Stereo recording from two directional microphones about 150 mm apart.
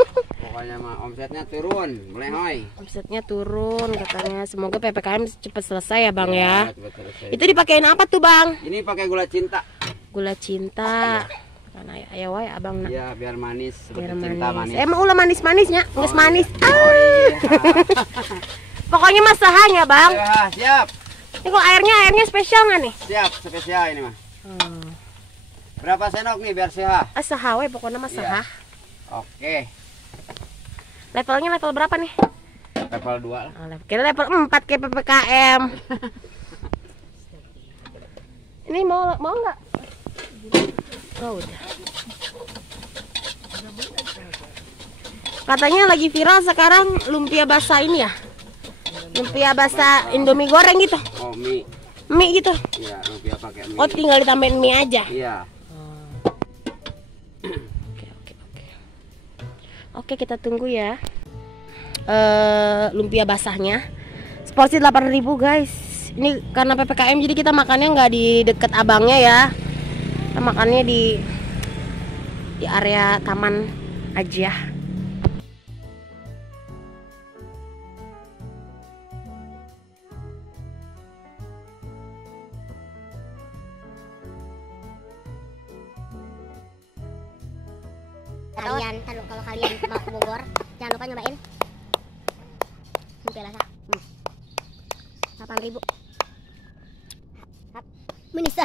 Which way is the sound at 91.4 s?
15° left (ahead or behind).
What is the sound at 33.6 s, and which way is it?
Speech, 10° left (ahead or behind).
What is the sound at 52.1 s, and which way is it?
Speech, 35° left (ahead or behind).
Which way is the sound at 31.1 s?
10° left (ahead or behind).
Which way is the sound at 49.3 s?
20° left (ahead or behind).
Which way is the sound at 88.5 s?
Centre (ahead or behind).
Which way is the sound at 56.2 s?
5° left (ahead or behind).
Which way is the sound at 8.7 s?
50° left (ahead or behind).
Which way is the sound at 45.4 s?
15° left (ahead or behind).